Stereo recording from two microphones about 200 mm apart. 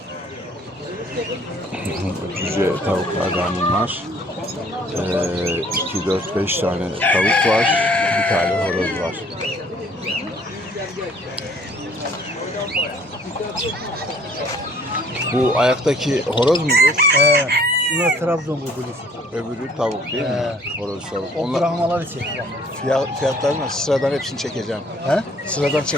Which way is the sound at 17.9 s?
10° right (ahead or behind).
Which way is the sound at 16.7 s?
55° right (ahead or behind).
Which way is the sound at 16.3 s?
25° left (ahead or behind).